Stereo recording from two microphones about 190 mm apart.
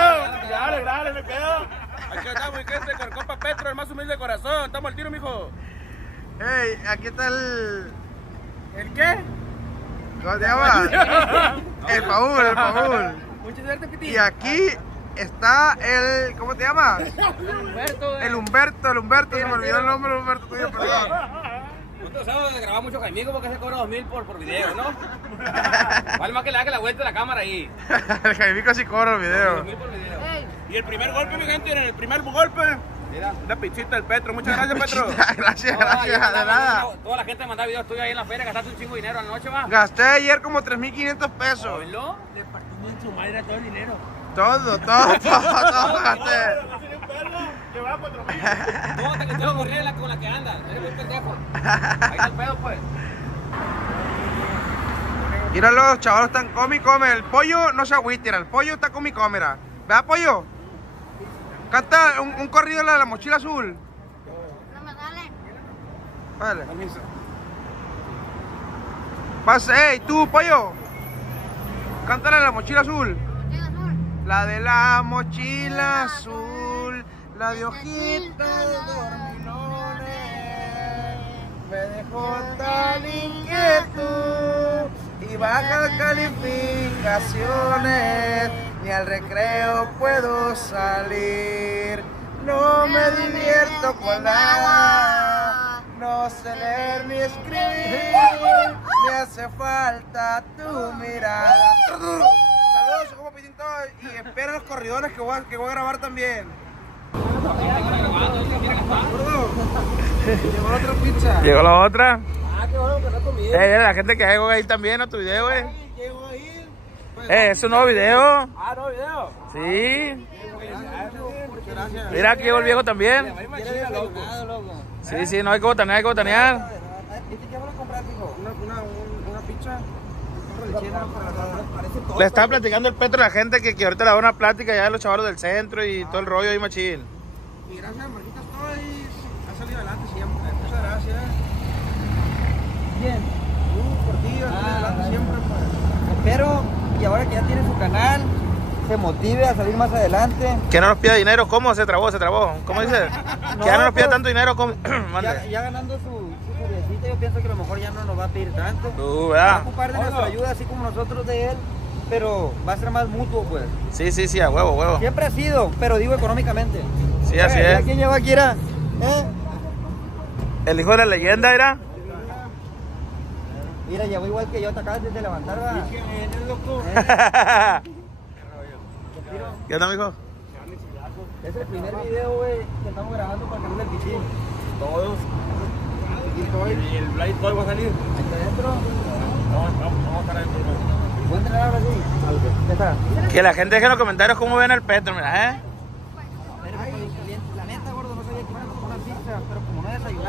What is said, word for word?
Dale, dale, me pedo. Aquí estamos, gente, con el compa Petro, el más humilde de corazón. Estamos al tiro, mijo. Ey, aquí está el... ¿El qué? ¿Cómo te llamas? El Paul, el Paul. Mucha suerte, Piti. Y aquí está el... ¿Cómo te llamas? El Humberto. El Humberto, el Humberto. Se me olvidó el nombre del Humberto tuyo, perdón. Nosotros sabemos que grabamos mucho Jaimico porque se cobra dos mil por, por video, ¿no? Vale más que le haga la vuelta de la cámara ahí. El Jaimico sí cobra el video. dos mil por video. Hey. Y el primer golpe, mi gente, en el primer golpe. Mira. Una pichita del Petro. Muchas gracias, Petro. Gracias, no, gracias. De nada. Toda la gente manda videos tuyos ahí en la feria. Gastaste un chingo de dinero a la noche, va. Gasté ayer como tres mil quinientos pesos. ¿Oílo? Le partimos en su madre todo el dinero. Todo, todo, todo, todo gasté. Llevaba cuatro mil. No, te que tengo correr con la que anda. Eres muy pendejo. Ahí está el pedo, pues. Mira, los chavales están come y come. El pollo no se agüita, el pollo está come y come. ¿Verdad, pollo? Canta un, un corrido de la, la mochila azul. No me dale. Vale. Permiso. Pasa, ey, tú, pollo. Cántale la mochila azul. ¿La mochila azul? La de la mochila azul. La de ojitos dormilones. Me dejó tan inquieto. Y bajas calificaciones. Ni al recreo puedo salir. No me divierto con nada. No sé leer ni escribir. Me hace falta tu mirada. Saludos, como Pitito. Y espera los corridones que voy a, que voy a grabar también. Llegó la otra pizza. Llegó la otra. Ah, qué bueno que no comí. Eh, la gente que llegó ahí también a tu video, güey. Llegó ahí. Eh, ¿es un nuevo video? Ah, ¿nuevo video? Sí. Gracias. Mira, aquí llegó el viejo también. Sí, sí, no hay que botanear, hay que botanear. ¿Este qué vas a comprar, hijo? Una, una, una pizza. Le estaba platicando el Petro a la gente que, que ahorita le da una plática ya de los chavalos del centro y ah, todo el rollo ahí machín. Y gracias a Marquitas todo y ha salido adelante siempre. Muchas gracias. Bien. Uh, por ti, ha salido ah, adelante siempre. Pues. Espero que ahora que ya tiene su canal se motive a salir más adelante. Que no nos pida dinero. ¿Cómo? Se trabó, se trabó. ¿Cómo dice? No, que ya no nos pida tanto dinero. ¿Cómo? ya, ya ganando su, su feriecita, yo pienso que a lo mejor ya no nos va a pedir tanto. Uh, va a ocupar de oh, nuestra no. ayuda, así como nosotros de él, pero va a ser más mutuo, pues. Sí, sí, sí, a huevo, huevo. Siempre ha sido, pero digo económicamente. Sí, así eh, es. ¿Quién lleva aquí, era? ¿Eh? El hijo de la leyenda, era. Mira, llegó igual que yo, te acabas de levantar, ¿verdad? Sí, que eres loco. ¿Eh? ¿Qué onda, mijo? Es el primer video, güey, que estamos grabando para el canal del Pichín. Todos. ¿Y el Blade Boy va a salir? ¿Ahí está adentro? Vamos, vamos, vamos a estar adentro. ¿Puedo entrar ahora sí? ¿Qué está? Que la gente deje en los comentarios cómo ven el Petro, mira, ¿eh? La neta, gordo, no sabía que iban a comer una pizza, pero como no desayunaste.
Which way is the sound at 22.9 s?
15° right (ahead or behind).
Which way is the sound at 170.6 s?
15° left (ahead or behind).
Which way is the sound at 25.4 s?
5° left (ahead or behind).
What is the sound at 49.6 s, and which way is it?
Speech, 60° right (ahead or behind).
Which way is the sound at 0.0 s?
Centre (ahead or behind).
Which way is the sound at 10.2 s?
5° left (ahead or behind).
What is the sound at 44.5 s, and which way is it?
Speech, 15° left (ahead or behind).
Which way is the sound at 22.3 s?
55° right (ahead or behind).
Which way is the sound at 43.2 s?
45° left (ahead or behind).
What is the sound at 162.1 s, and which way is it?
Speech, centre (ahead or behind).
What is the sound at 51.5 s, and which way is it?
Speech, 5° left (ahead or behind).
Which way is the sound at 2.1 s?
Centre (ahead or behind).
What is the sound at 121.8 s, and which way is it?
Speech, 10° left (ahead or behind).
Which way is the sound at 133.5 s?
15° left (ahead or behind).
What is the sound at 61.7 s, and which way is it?
Speech, centre (ahead or behind).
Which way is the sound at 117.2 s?
10° left (ahead or behind).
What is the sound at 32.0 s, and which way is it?
Speech, 35° left (ahead or behind).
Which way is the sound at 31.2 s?
55° left (ahead or behind).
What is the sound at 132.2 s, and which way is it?
Speech, 25° left (ahead or behind).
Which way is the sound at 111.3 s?
10° left (ahead or behind).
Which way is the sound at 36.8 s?
10° right (ahead or behind).